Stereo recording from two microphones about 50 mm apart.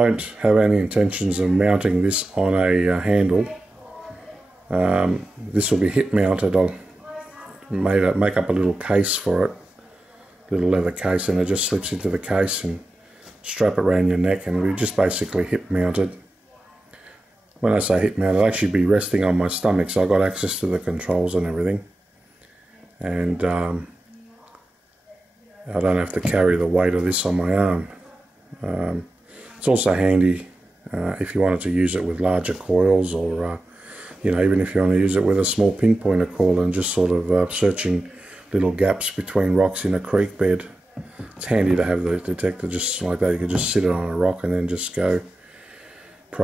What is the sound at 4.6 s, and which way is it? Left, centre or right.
Speech, right.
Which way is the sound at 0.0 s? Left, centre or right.
Right.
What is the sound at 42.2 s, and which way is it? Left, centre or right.
Speech, right.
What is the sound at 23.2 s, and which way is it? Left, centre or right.
Speech, right.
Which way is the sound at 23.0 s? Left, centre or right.
Right.